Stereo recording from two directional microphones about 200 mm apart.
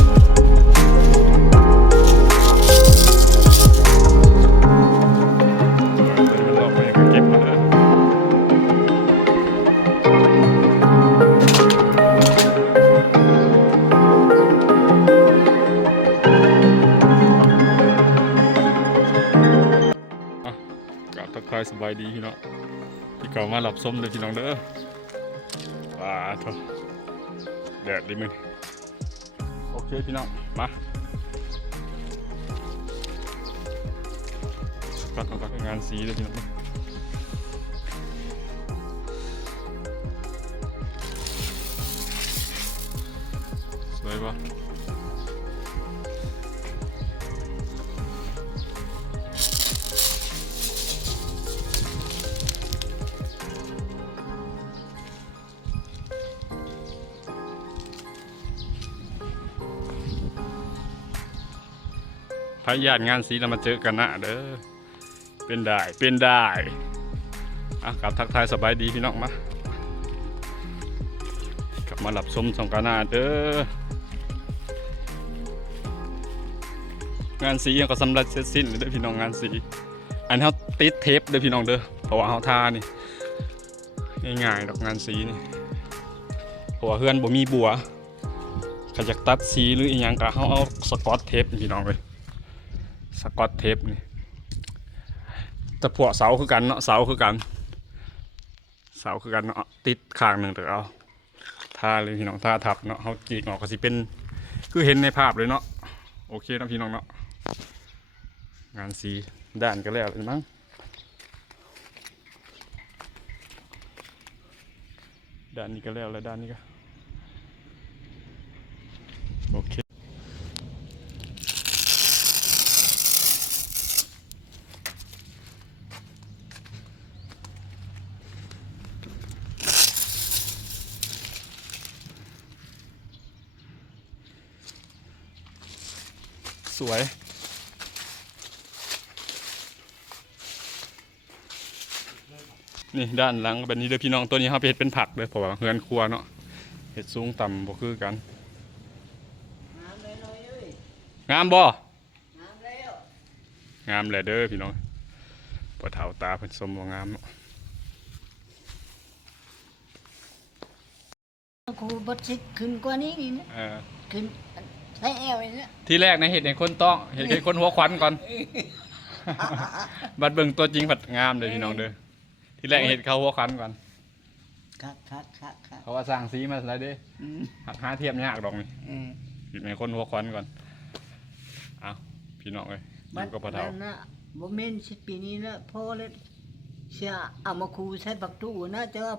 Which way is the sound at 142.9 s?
Centre (ahead or behind).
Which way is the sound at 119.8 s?
5° right (ahead or behind).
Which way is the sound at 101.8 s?
10° right (ahead or behind).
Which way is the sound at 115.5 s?
5° right (ahead or behind).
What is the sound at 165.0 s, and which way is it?
Speech, 20° right (ahead or behind).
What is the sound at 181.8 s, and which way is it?
Speech, centre (ahead or behind).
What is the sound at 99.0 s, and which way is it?
Speech, 10° right (ahead or behind).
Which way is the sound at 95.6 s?
25° right (ahead or behind).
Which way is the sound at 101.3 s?
Centre (ahead or behind).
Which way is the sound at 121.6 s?
15° right (ahead or behind).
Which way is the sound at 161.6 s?
5° left (ahead or behind).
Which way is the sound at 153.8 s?
5° right (ahead or behind).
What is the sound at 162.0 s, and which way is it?
Speech, 20° right (ahead or behind).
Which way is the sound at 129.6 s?
15° right (ahead or behind).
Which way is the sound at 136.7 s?
5° right (ahead or behind).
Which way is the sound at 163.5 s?
Centre (ahead or behind).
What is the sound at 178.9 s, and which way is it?
Speech, 20° right (ahead or behind).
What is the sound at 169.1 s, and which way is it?
Speech, 10° right (ahead or behind).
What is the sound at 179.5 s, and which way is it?
Speech, centre (ahead or behind).